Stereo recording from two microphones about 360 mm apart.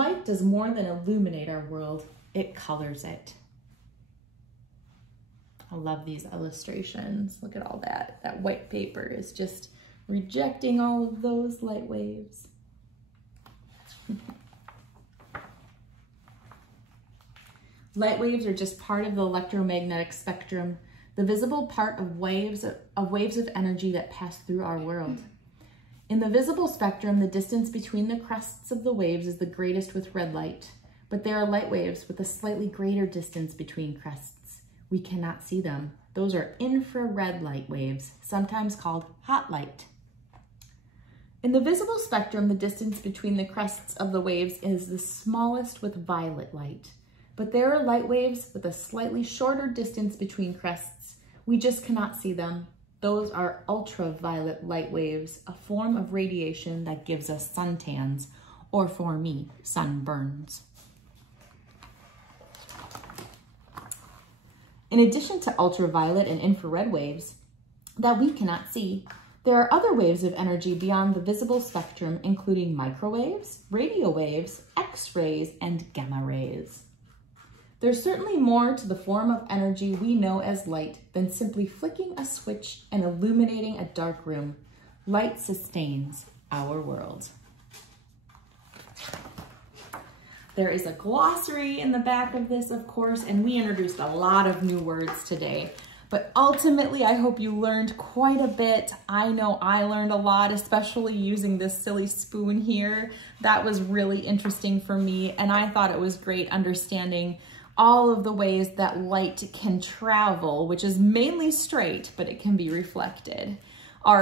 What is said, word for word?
Light does more than illuminate our world, it colors it. I love these illustrations. Look at all that. That white paper is just rejecting all of those light waves. Light waves are just part of the electromagnetic spectrum, the visible part of waves of waves of energy that pass through our world. In the visible spectrum, the distance between the crests of the waves is the greatest with red light, but there are light waves with a slightly greater distance between crests. We cannot see them. Those are infrared light waves, sometimes called hot light. In the visible spectrum, the distance between the crests of the waves is the smallest with violet light, but there are light waves with a slightly shorter distance between crests. We just cannot see them. Those are ultraviolet light waves, a form of radiation that gives us suntans, or for me, sunburns. In addition to ultraviolet and infrared waves that we cannot see, there are other waves of energy beyond the visible spectrum, including microwaves, radio waves, X-rays, and gamma rays. There's certainly more to the form of energy we know as light than simply flicking a switch and illuminating a dark room. Light sustains our world. There is a glossary in the back of this, of course, and we introduced a lot of new words today. But ultimately, I hope you learned quite a bit. I know I learned a lot, especially using this silly spoon here. That was really interesting for me, and I thought it was great understanding all of the ways that light can travel, which is mainly straight, but it can be reflected.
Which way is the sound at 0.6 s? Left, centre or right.
Centre.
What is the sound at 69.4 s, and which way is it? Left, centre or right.
A woman's voice, centre.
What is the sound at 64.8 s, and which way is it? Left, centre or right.
A woman's voice, centre.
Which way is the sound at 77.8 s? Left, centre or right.
Centre.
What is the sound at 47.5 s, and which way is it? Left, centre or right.
A woman's voice, centre.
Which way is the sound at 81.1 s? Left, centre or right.
Centre.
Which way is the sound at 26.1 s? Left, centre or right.
Centre.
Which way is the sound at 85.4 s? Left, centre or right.
Centre.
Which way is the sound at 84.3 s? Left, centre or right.
Centre.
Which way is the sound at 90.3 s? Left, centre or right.
Centre.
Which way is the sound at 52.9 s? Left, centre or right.
Centre.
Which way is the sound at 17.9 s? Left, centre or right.
Centre.